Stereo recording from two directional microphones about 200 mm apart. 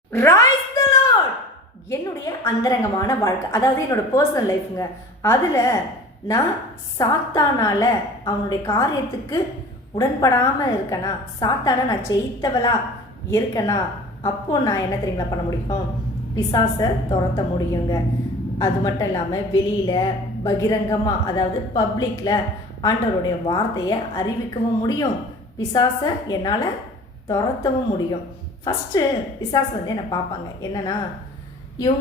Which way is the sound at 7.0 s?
15° left (ahead or behind).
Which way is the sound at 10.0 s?
15° left (ahead or behind).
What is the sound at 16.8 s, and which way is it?
A woman's voice, 20° left (ahead or behind).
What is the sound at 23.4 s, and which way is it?
A woman's voice, 20° left (ahead or behind).